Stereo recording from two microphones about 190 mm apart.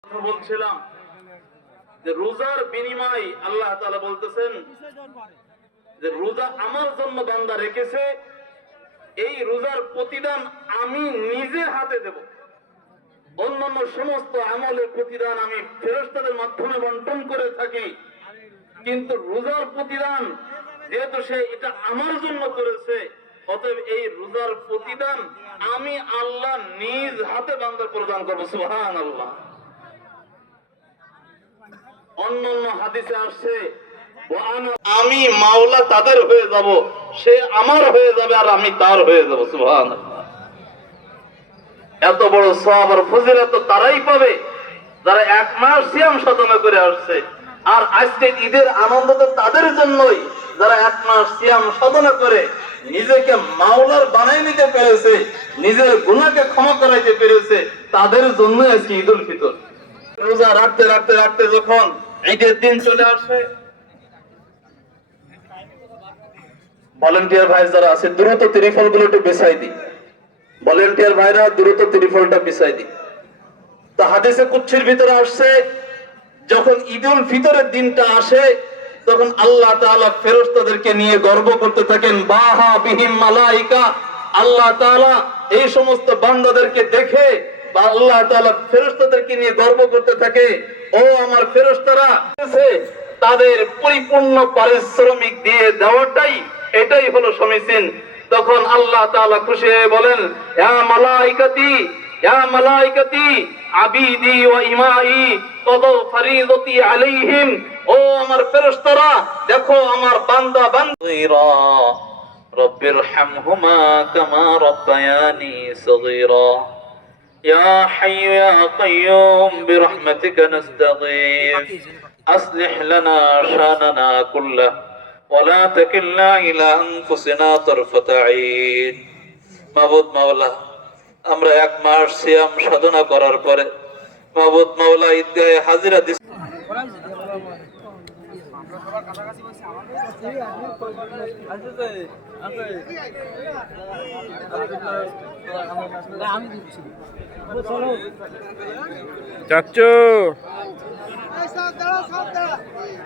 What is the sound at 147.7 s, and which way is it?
Speech, 55° right (ahead or behind).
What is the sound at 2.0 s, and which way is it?
A man's voice, 75° right (ahead or behind).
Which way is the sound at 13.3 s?
75° right (ahead or behind).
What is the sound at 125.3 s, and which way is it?
A man's voice, 75° right (ahead or behind).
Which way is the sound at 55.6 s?
50° left (ahead or behind).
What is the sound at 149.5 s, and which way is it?
Speech, 5° right (ahead or behind).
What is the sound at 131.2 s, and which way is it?
Speech, 60° right (ahead or behind).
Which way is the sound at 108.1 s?
5° right (ahead or behind).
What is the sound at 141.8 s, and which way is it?
Speech, 35° right (ahead or behind).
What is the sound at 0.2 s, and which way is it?
A man's voice, 70° right (ahead or behind).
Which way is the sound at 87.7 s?
40° right (ahead or behind).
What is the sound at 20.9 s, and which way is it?
A man's voice, 80° right.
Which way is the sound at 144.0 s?
45° right (ahead or behind).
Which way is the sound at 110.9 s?
55° right (ahead or behind).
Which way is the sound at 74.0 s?
50° right (ahead or behind).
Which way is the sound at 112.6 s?
65° right (ahead or behind).